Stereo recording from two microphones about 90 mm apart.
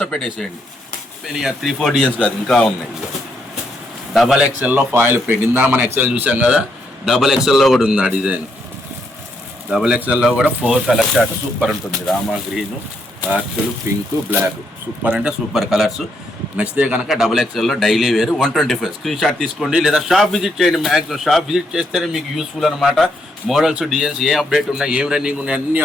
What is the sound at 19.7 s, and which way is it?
A man's voice, 5° right (ahead or behind).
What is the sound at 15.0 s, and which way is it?
A man's voice, 10° right (ahead or behind).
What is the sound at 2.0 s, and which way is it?
A man's voice, 15° left (ahead or behind).